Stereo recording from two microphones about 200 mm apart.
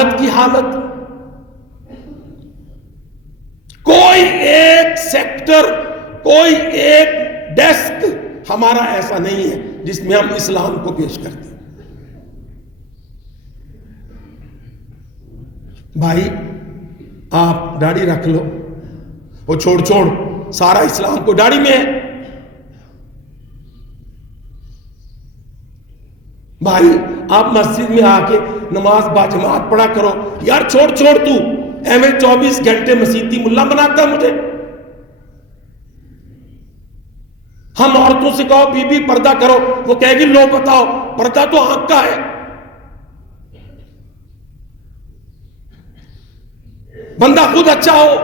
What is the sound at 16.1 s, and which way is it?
A man's voice, 35° left (ahead or behind).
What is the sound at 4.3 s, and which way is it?
Music, 30° left (ahead or behind).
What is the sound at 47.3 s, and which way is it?
A man's voice, 35° left (ahead or behind).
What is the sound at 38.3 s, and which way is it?
A man's voice, 35° left (ahead or behind).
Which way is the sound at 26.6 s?
35° left (ahead or behind).